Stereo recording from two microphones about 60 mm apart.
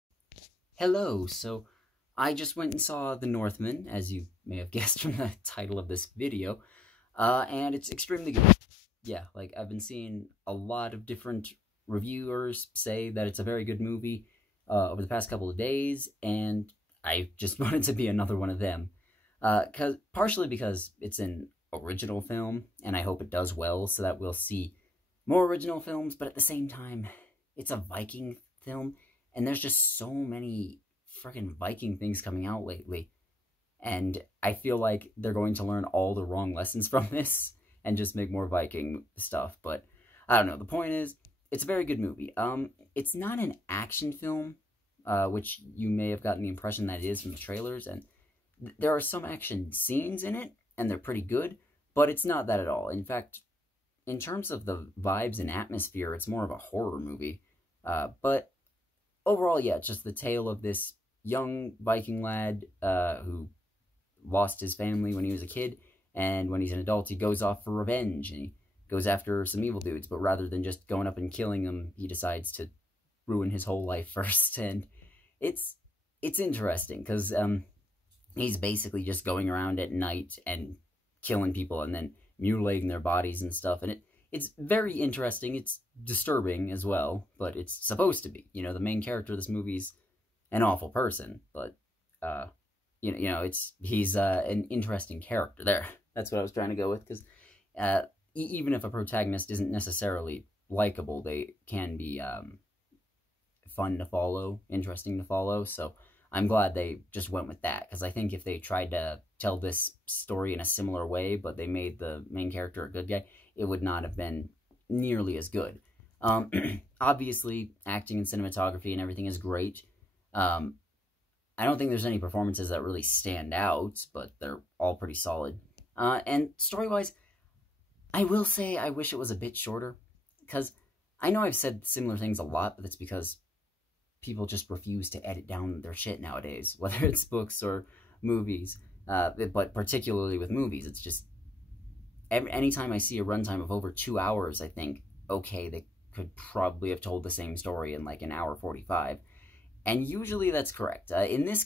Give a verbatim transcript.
Hello, so I just went and saw The Northman, as you may have guessed from the title of this video, uh, and it's extremely good. Yeah, like, I've been seeing a lot of different reviewers say that it's a very good movie uh, over the past couple of days, and I just wanted to be another one of them. Uh, cause, partially because it's an original film, and I hope it does well, so that we'll see more original films, but at the same time, it's a Viking film, and there's just so many freaking Viking things coming out lately, and I feel like they're going to learn all the wrong lessons from this, and just make more Viking stuff, but I don't know. The point is, it's a very good movie. Um, it's not an action film, uh, which you may have gotten the impression that it is from the trailers, and th there are some action scenes in it, and they're pretty good, but it's not that at all. In fact, in terms of the vibes and atmosphere, it's more of a horror movie, uh, but overall, yeah, it's just the tale of this young Viking lad uh, who lost his family when he was a kid, and when he's an adult, he goes off for revenge, and he goes after some evil dudes, but rather than just going up and killing them, he decides to ruin his whole life first, and it's it's interesting, because um, he's basically just going around at night and killing people, and then mutilating their bodies and stuff, and it It's very interesting. It's disturbing as well, but it's supposed to be. You know, the main character of this movie's an awful person, but, uh, you know, you know it's he's uh, an interesting character there. That's what I was trying to go with, because uh, e even if a protagonist isn't necessarily likable, they can be um, fun to follow, interesting to follow, so I'm glad they just went with that, because I think if they tried to tell this story in a similar way, but they made the main character a good guy, it would not have been nearly as good. Um, obviously, acting and cinematography and everything is great. Um, I don't think there's any performances that really stand out, but they're all pretty solid. Uh, and story-wise, I will say I wish it was a bit shorter, because I know I've said similar things a lot, but it's because people just refuse to edit down their shit nowadays, whether it's books or movies, uh, but particularly with movies, it's just, every, anytime I see a runtime of over two hours, I think, okay, they could probably have told the same story in like an hour forty-five, and usually that's correct. Uh, in this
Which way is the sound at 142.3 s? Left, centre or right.
Left.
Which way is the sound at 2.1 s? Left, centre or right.
Centre.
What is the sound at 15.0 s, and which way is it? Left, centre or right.
Speech, left.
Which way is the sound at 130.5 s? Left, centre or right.
Left.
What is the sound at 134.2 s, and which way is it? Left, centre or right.
Speech, left.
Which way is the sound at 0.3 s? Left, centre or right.
Centre.